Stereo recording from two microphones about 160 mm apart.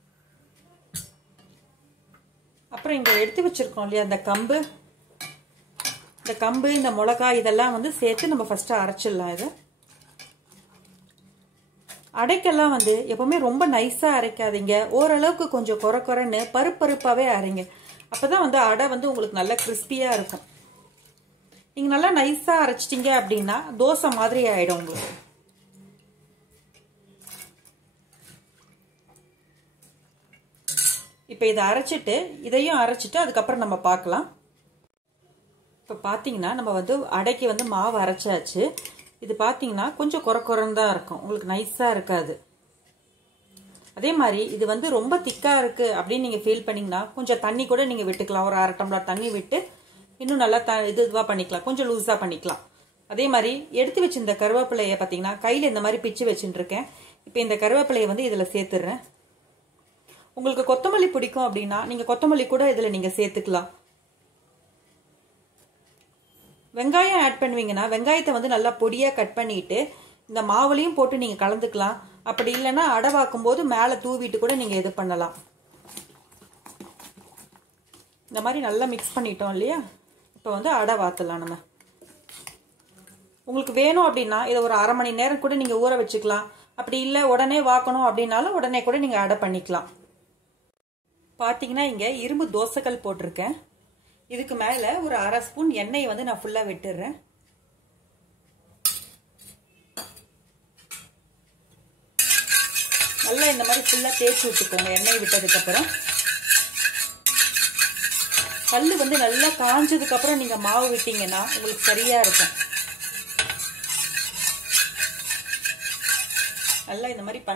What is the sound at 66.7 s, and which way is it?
Speech, 40° right (ahead or behind).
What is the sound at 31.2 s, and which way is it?
Speech, 40° right (ahead or behind).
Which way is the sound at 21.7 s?
40° right (ahead or behind).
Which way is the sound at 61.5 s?
40° right (ahead or behind).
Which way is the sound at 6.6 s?
40° right (ahead or behind).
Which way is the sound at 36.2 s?
35° right (ahead or behind).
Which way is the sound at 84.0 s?
40° right (ahead or behind).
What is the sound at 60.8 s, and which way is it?
Speech, 35° right (ahead or behind).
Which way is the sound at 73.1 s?
20° right (ahead or behind).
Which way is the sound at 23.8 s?
40° right (ahead or behind).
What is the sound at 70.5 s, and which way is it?
A woman's voice, 40° right (ahead or behind).